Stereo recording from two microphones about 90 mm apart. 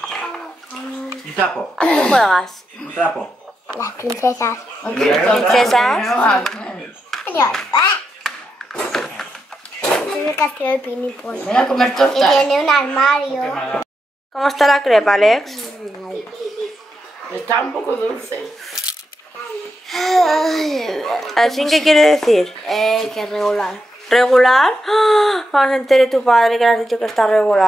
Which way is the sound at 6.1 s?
15° left (ahead or behind).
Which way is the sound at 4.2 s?
30° left (ahead or behind).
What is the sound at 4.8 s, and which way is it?
Speech, 5° left (ahead or behind).